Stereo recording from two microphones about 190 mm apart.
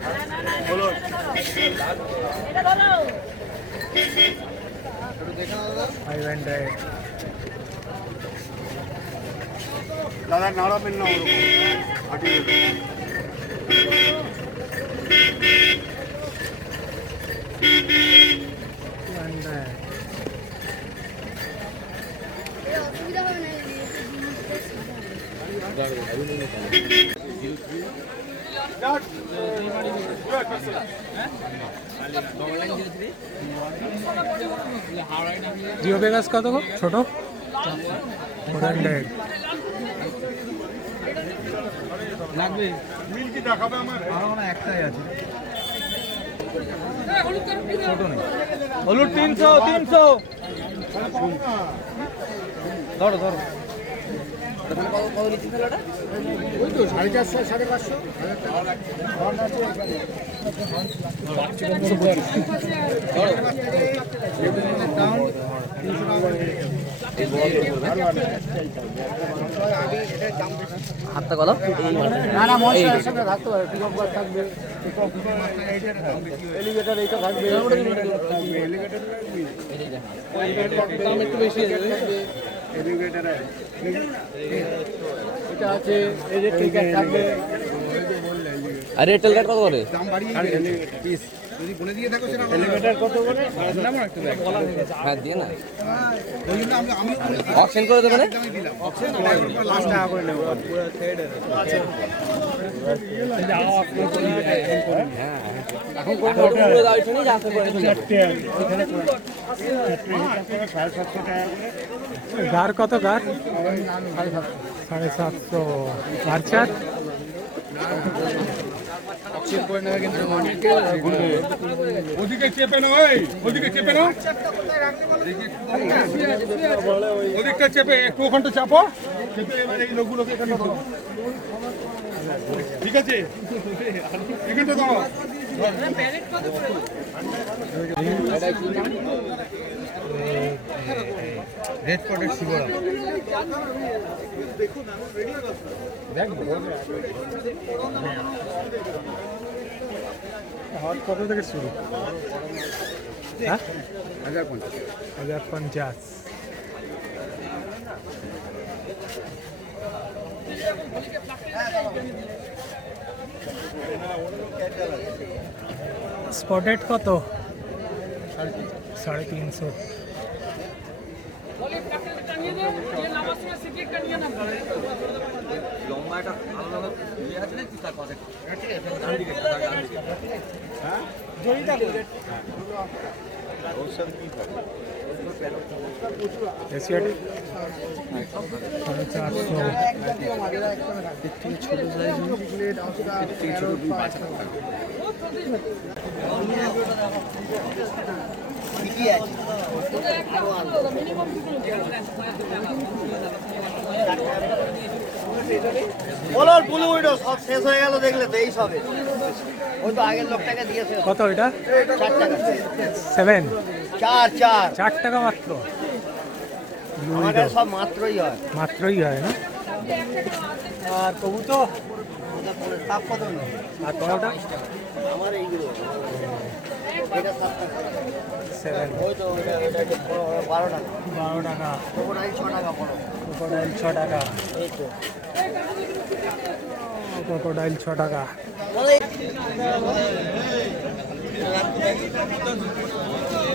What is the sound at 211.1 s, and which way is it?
A man's voice, centre (ahead or behind).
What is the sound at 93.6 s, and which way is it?
Speech, 50° right (ahead or behind).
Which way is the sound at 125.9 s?
55° left (ahead or behind).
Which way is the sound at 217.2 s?
10° left (ahead or behind).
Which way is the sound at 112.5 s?
Centre (ahead or behind).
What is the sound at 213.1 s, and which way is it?
A man's voice, 5° left (ahead or behind).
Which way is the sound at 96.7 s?
65° left (ahead or behind).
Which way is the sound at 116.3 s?
5° right (ahead or behind).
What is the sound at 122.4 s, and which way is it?
Speech, 50° right (ahead or behind).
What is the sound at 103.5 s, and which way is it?
Speech, 55° right (ahead or behind).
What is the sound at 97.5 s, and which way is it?
Speech, 55° right (ahead or behind).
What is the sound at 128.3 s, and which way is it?
Speech, 30° right (ahead or behind).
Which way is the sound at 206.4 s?
5° left (ahead or behind).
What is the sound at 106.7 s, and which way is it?
Speech, 35° right (ahead or behind).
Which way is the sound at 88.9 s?
30° right (ahead or behind).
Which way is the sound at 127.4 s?
55° right (ahead or behind).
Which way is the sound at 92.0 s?
65° left (ahead or behind).